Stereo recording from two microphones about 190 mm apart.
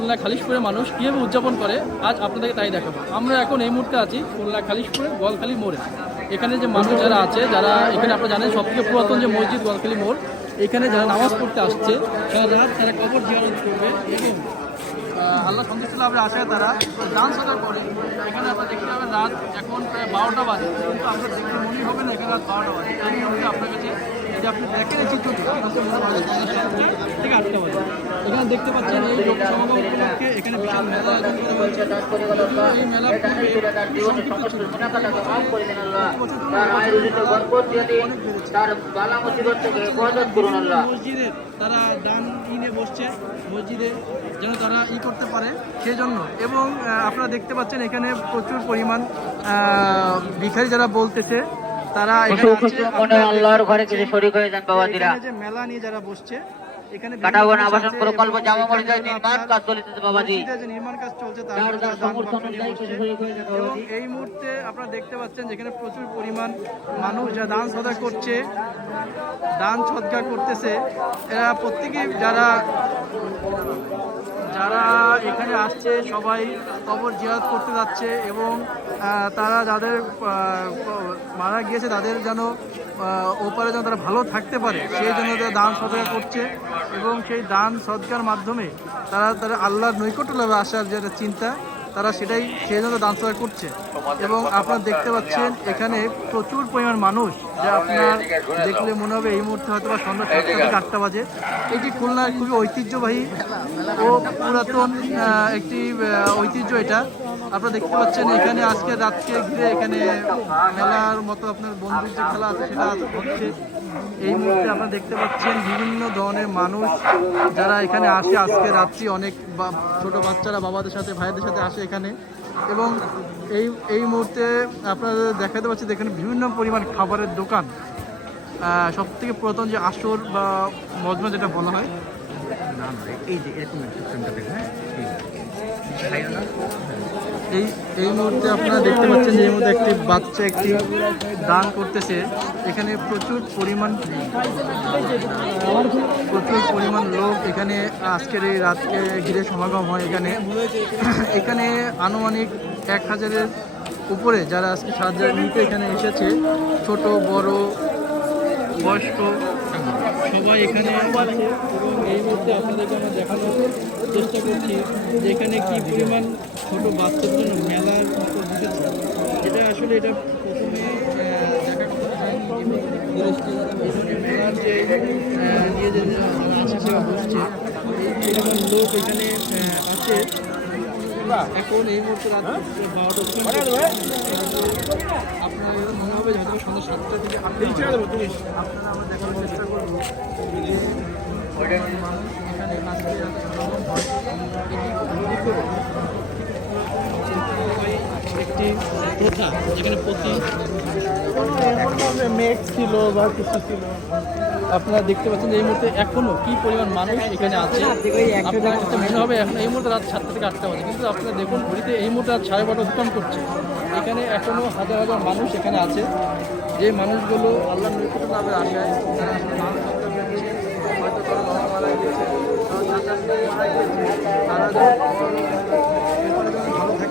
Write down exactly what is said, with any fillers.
খুলনা খালিশপুরের মানুষ কীভাবে উদযাপন করে আজ আপনাদেরকে তাই দেখাবো। আমরা এখন এই মুহূর্তে আছি খুলনা খালিশপুরের গোয়ালখালী মোড়ে। এখানে যে মানুষ যারা আছে, যারা এখানে আপনারা জানেন সবথেকে পুরাতন যে মসজিদ গোয়ালখালী মোড়, এখানে যারা নামাজ পড়তে আসছে তারা রাত তারা কবর জিয়ারত করবে এবং আল্লাহ সন্তুষ্ট লাভের আশায় তারা দান সাদা করে। এখানে আপনারা দেখতে পাবেন রাত এখন প্রায় বারোটা বাজে, কিন্তু আপনার দেখতে মনেই হবে না এখানে রাত বারোটা বাজে। এই মুহূর্তে আপনার কাছে যে আপনি দেখেন এই চিত্রটি থেকে আটটা বাজে। এখানে দেখতে পাচ্ছেন এই লোক সমাগম উপলক্ষে এখানে বিশাল মেলা আয়োজন করা হয়েছে। এই মেলা মসজিদের তারা দান ইনে বসছে মসজিদে যেন তারা ই করতে পারে সেজন্য। এবং আপনারা দেখতে পাচ্ছেন এখানে প্রচুর পরিমাণ ভিখারি যারা বলতেছে তারা এখানে আল্লাহর ঘরে কিছু শরীক হয়ে যান বাবাজিরা। যে মেলা নিয়ে যারা বসছে এখানে কাটাবন আবাসন প্রকল্প জামা মসজিদের নির্মাণ কাজ চলছে বাবাজি, যে নির্মাণ কাজ চলছে তার সমর্থন অনুযায়ী কিছু শরীক হয়ে যান বাবাজি। এই মুহূর্তে আপনারা দেখতে পাচ্ছেন যেখানে প্রচুর পরিমাণ মানুষ যারা দান সদকা করছে, দান সদকা করতেছে। এরা প্রত্যেকেই যারা যারা এখানে আসছে সবাই কবর জিয়ারত করতে যাচ্ছে এবং তারা যাদের মারা গিয়েছে তাদের যেন ওপারে যেন তারা ভালো থাকতে পারে সেই জন্য তারা দান সদকা করছে এবং সেই দান সদকার মাধ্যমে তারা তারা আল্লাহর নৈকট্য লাভে আসার যেটা চিন্তা তারা সেটাই সেই জন্য দান সদকা করছে। এবং আপনারা দেখতে পাচ্ছেন এখানে প্রচুর পরিমাণ মানুষ, যা আপনার দেখলে মনে হবে এই মুহূর্তে হয়তো বা সন্ধ্যা সাতটা থেকে আটটা বাজে। এটি খুলনার খুবই ঐতিহ্যবাহী ও পুরাতন একটি ঐতিহ্য এটা। আপনারা দেখতে পাচ্ছেন এখানে আজকে রাতকে ঘিরে এখানে মেলার মতো আপনার বন্ধুর যে খেলা আছে সেটা হচ্ছে। এই মুহূর্তে আপনারা দেখতে পাচ্ছেন বিভিন্ন ধরনের মানুষ যারা এখানে আসে আজকে রাত্রি, অনেক ছোট বাচ্চারা বাবাদের সাথে ভাইদের সাথে আসে এখানে। এবং এই এই মুহূর্তে আপনারা দেখাতে পাচ্ছি এখানে বিভিন্ন পরিমাণ খাবারের দোকান, সব থেকে পুরাতন যে আসর বা মজমা যেটা বলা হয়, এই যে এরকম এই এই মুহূর্তে আপনারা দেখতে পাচ্ছেন যে এই মুহূর্তে একটি বাচ্চা একটি দান করতেছে। এখানে প্রচুর পরিমাণ প্রচুর পরিমাণ লোক এখানে আজকের এই রাতকে ঘিরে সমাগম হয়। এখানে এখানে আনুমানিক এক হাজারের উপরে যারা আজকে সাহায্য নিতে এখানে এসেছে, ছোট বড় বয়স্ক সবাই এখানে আছে। এবং এই মুহূর্তে আপনাদেরকে আমরা দেখানোর চেষ্টা করছি যে এখানে কী পরিমাণ ছোটো বাচ্চাদের জন্য মেলার মতো বসেছে। এটা আসলে এটা প্রথমে দেখা মেলার যে নিয়ে যে আসে সেবা বসছে, এই পরিমাণ লোক এখানে আছে। এখন এই মুহূর্তে রাত বারোটা আপনার মনে হবে হয়তো সন্ধ্যা সাতটা থেকে আটটা আপনারা আমরা দেখানোর চেষ্টা করবো যে মানুষ এখানে আজকে সমাগম হয়। একটি প্রথা যেখানে প্রতি মেঘ ছিল বা কিছু ছিল। আপনারা দেখতে পাচ্ছেন যে এই মুহূর্তে এখনও কী পরিমাণ মানুষ এখানে আছে। আপনার কাছে মনে হবে এখন এই মুহূর্তে রাত সাতটা থেকে আটটা বাজে, কিন্তু আপনারা দেখুন ঘড়িতে এই মুহূর্তে রাত সাড়ে বারোটা অতিক্রম করছে। এখানে এখনও হাজার হাজার মানুষ এখানে আছে, যে মানুষগুলো আল্লাহ নৈকট্য লাভের আশায় তারা হয়তো কারো বাবা মারা গিয়েছে, মারা গিয়েছে, তারা ভালো থাকে।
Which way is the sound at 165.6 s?
Centre (ahead or behind).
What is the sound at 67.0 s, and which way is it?
Speech, 5° left (ahead or behind).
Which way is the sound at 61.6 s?
25° right (ahead or behind).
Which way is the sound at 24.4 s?
15° right (ahead or behind).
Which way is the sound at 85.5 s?
10° left (ahead or behind).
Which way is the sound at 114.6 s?
10° left (ahead or behind).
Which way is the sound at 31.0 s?
30° right (ahead or behind).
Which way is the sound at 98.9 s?
15° left (ahead or behind).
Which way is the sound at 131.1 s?
5° right (ahead or behind).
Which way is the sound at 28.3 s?
25° right (ahead or behind).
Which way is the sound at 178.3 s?
5° left (ahead or behind).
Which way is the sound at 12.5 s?
50° right (ahead or behind).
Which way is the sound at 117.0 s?
20° right (ahead or behind).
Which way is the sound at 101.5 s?
Centre (ahead or behind).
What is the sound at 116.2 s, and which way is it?
Speech, 15° left (ahead or behind).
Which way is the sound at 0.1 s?
Centre (ahead or behind).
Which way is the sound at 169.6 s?
40° right (ahead or behind).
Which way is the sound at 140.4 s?
15° left (ahead or behind).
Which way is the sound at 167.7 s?
40° right (ahead or behind).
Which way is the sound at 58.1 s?
20° right (ahead or behind).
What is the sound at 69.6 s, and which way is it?
Speech, 5° left (ahead or behind).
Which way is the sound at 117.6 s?
5° left (ahead or behind).